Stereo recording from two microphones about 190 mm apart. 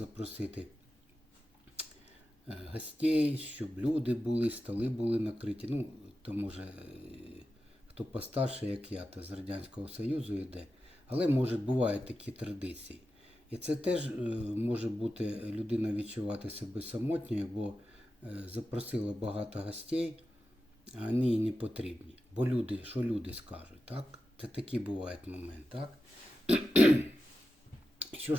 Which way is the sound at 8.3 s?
5° right (ahead or behind).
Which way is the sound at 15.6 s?
5° right (ahead or behind).